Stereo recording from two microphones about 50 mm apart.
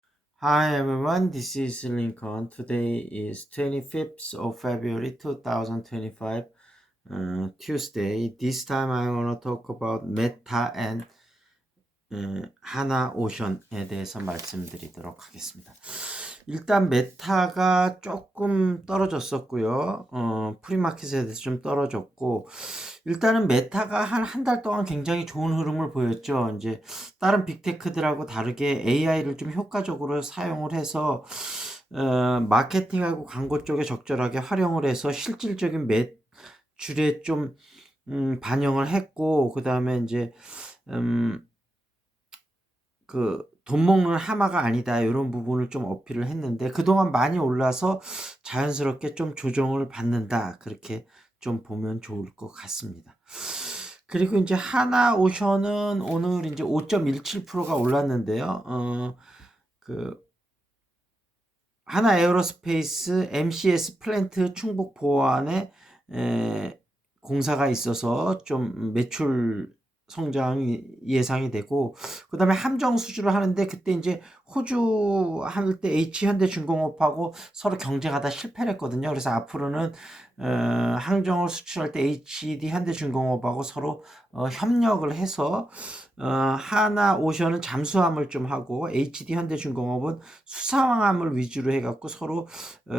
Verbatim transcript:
Hi everyone, this is Lincoln. Today is twenty-fifth of February two thousand twenty-five, uh, Tuesday. This time I want to talk about 메타 and uh, 하나오션에 대해서 말씀드리도록 하겠습니다. 일단 메타가 조금 떨어졌었고요. 어, 프리마켓에 대해서 좀 떨어졌고, 일단은 메타가 한 한 달 동안 굉장히 좋은 흐름을 보였죠. 이제 다른 빅테크들하고 다르게 에이아이를 좀 효과적으로 사용을 해서 어, 마케팅하고 광고 쪽에 적절하게 활용을 해서 실질적인 매출에 좀 음, 반영을 했고, 그 다음에 이제 음, 그 돈 먹는 하마가 아니다 이런 부분을 좀 어필을 했는데, 그동안 많이 올라서 자연스럽게 좀 조정을 받는다, 그렇게 좀 보면 좋을 것 같습니다. 그리고 이제 하나오션은 오늘 이제 오 점 일칠 퍼센트가 올랐는데요. 어, 그 하나에어로스페이스 엠씨에스 플랜트 충북 보안에 에, 공사가 있어서 좀 매출 성장이 예상이 되고, 그 다음에 함정 수주를 하는데, 그때 이제 호주 할 때 H현대중공업하고 서로 경쟁하다 실패를 했거든요. 그래서 앞으로는 어, 함정을 수출할 때 에이치디현대중공업하고 서로 어, 협력을 해서 어, 하나오션은 잠수함을 좀 하고 에이치디현대중공업은 수상함을 위주로 해갖고 서로 어,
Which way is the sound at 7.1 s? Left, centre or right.
Centre.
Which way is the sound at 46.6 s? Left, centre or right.
Centre.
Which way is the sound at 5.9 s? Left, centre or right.
Centre.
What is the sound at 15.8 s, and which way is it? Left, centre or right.
Speech, right.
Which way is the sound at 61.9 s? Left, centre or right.
Centre.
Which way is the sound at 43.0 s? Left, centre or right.
Centre.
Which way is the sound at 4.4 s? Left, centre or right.
Centre.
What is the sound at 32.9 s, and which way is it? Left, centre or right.
Speech, right.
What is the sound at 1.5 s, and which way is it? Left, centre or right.
Speech, left.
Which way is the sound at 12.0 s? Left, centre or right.
Centre.